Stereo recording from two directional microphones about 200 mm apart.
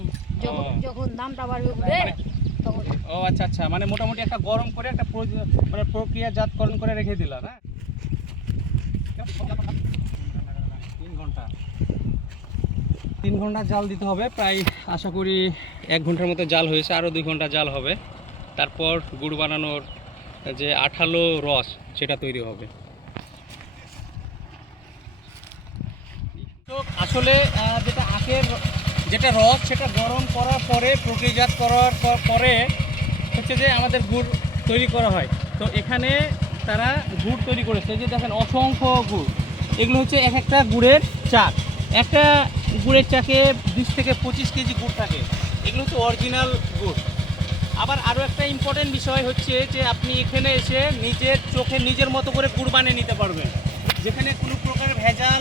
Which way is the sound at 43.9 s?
10° right (ahead or behind).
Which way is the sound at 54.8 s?
35° right (ahead or behind).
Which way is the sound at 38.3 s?
5° right (ahead or behind).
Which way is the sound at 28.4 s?
30° left (ahead or behind).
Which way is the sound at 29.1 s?
50° left (ahead or behind).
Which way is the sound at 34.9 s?
20° left (ahead or behind).